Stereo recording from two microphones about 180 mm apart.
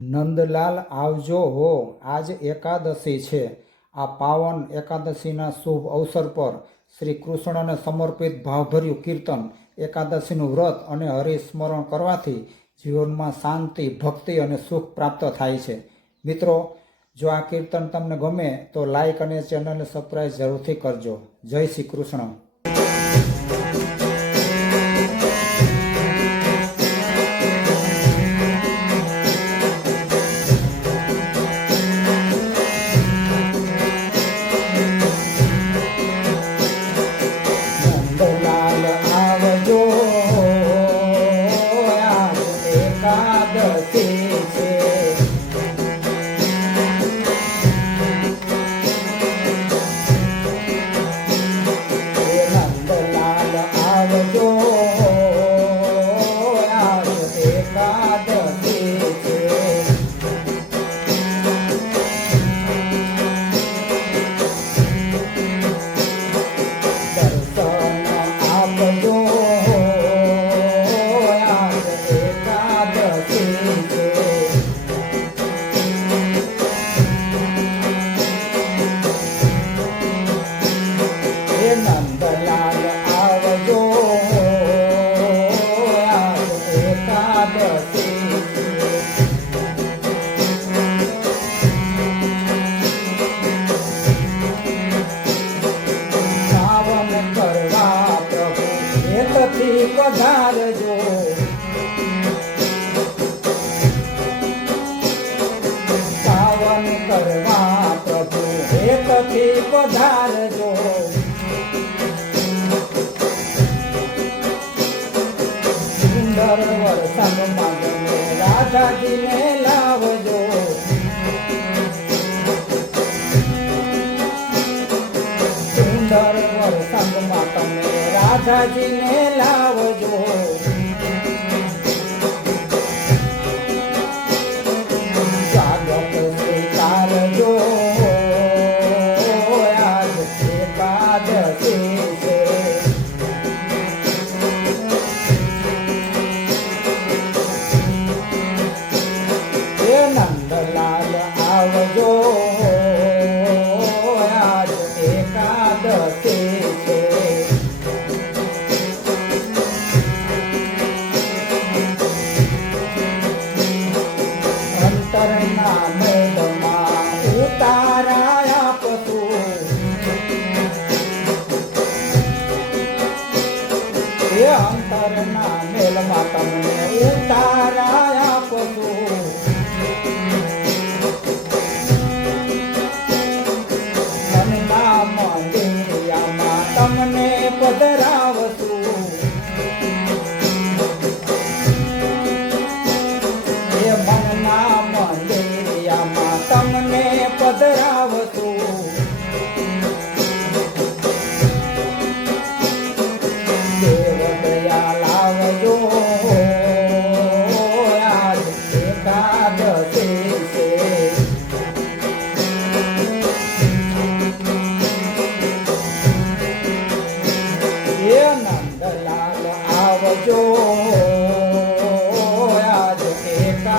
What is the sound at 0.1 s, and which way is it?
Speech, 20° left (ahead or behind).